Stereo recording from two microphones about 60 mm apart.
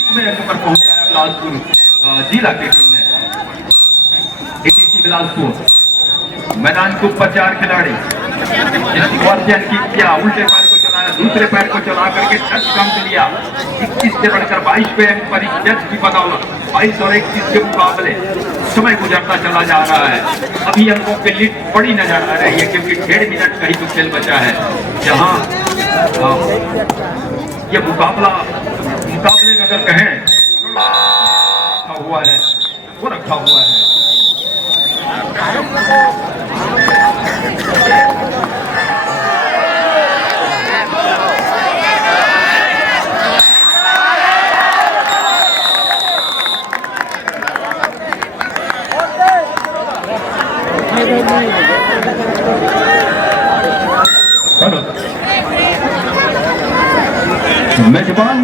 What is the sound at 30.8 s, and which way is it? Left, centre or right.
Music, left.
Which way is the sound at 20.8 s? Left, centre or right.
Centre.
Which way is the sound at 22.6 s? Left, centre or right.
Centre.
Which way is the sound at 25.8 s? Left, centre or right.
Left.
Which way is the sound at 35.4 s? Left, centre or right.
Left.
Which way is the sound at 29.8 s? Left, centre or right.
Centre.